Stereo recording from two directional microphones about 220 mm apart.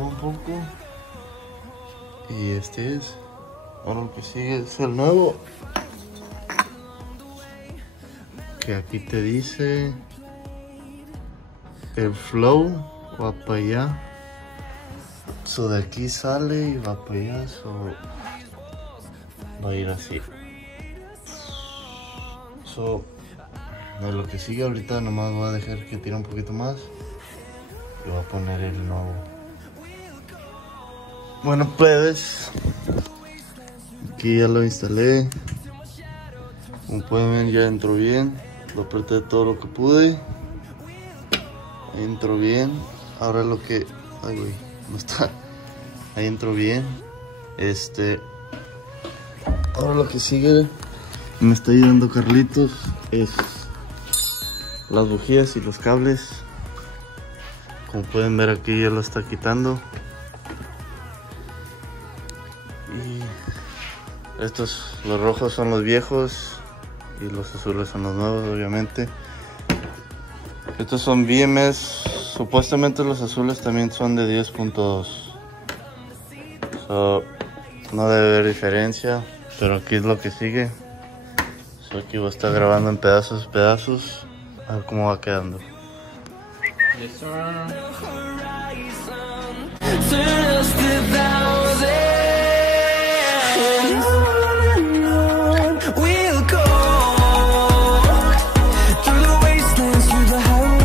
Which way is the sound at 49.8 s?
20° left (ahead or behind).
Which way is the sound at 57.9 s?
30° right (ahead or behind).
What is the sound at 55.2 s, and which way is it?
Speech, 15° right (ahead or behind).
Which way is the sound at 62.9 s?
15° right (ahead or behind).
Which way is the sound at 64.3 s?
20° right (ahead or behind).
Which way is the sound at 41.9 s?
20° right (ahead or behind).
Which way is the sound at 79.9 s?
15° right (ahead or behind).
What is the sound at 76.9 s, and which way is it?
Speech, 15° right (ahead or behind).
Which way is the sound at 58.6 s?
10° right (ahead or behind).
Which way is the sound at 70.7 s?
20° right (ahead or behind).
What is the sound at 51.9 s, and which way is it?
Speech, 55° left (ahead or behind).